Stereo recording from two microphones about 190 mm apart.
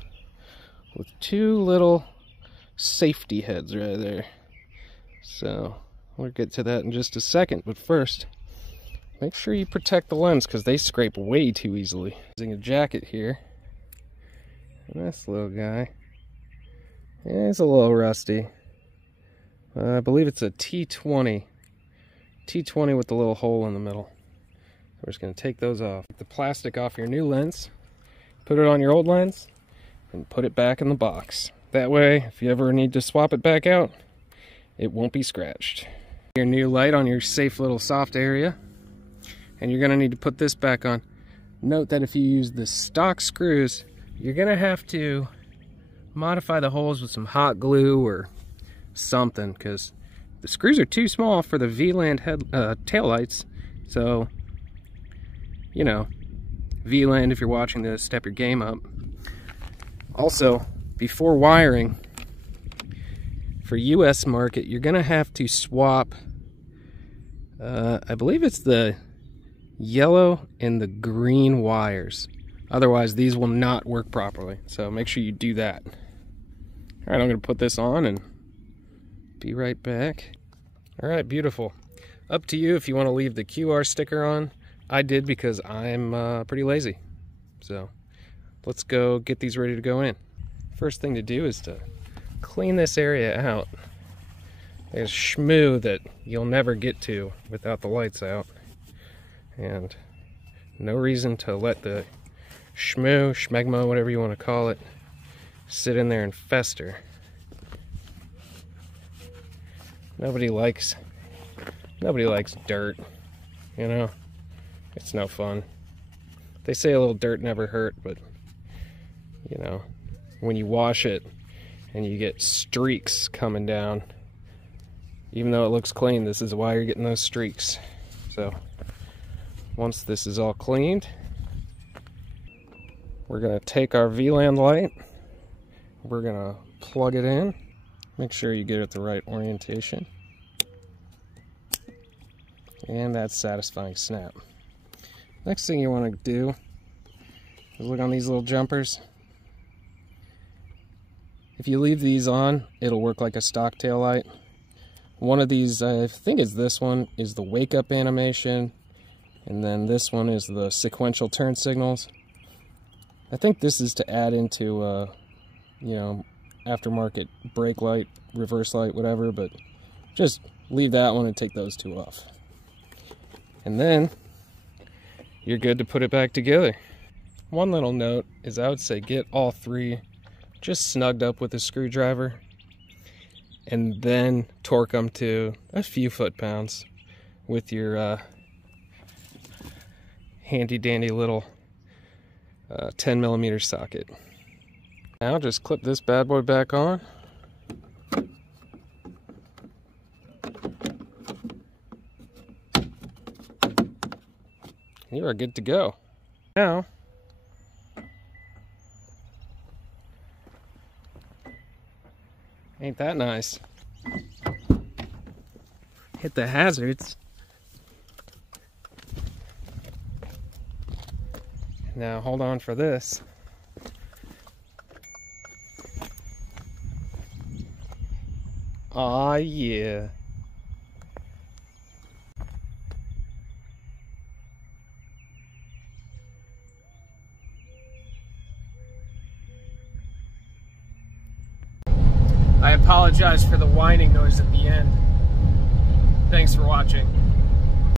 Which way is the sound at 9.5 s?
5° right (ahead or behind).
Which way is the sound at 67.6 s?
Centre (ahead or behind).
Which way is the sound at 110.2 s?
Centre (ahead or behind).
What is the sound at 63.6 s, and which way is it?
Speech, centre (ahead or behind).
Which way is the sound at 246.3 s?
10° right (ahead or behind).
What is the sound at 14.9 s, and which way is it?
Speech, 10° right (ahead or behind).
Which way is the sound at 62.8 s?
5° right (ahead or behind).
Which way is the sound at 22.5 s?
Centre (ahead or behind).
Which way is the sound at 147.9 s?
20° right (ahead or behind).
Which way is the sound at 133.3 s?
Centre (ahead or behind).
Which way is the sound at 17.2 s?
20° right (ahead or behind).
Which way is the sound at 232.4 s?
15° left (ahead or behind).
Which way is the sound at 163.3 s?
25° right (ahead or behind).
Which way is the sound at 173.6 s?
20° right (ahead or behind).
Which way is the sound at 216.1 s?
5° right (ahead or behind).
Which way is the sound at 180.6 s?
Centre (ahead or behind).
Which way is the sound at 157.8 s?
25° right (ahead or behind).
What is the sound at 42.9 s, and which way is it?
Speech, centre (ahead or behind).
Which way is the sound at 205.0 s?
Centre (ahead or behind).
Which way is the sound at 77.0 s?
5° right (ahead or behind).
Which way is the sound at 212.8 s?
Centre (ahead or behind).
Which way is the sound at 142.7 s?
20° right (ahead or behind).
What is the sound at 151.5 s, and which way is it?
Speech, 20° right (ahead or behind).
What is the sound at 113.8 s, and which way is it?
Speech, 5° right (ahead or behind).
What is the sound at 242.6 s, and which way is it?
Vehicle, 15° right (ahead or behind).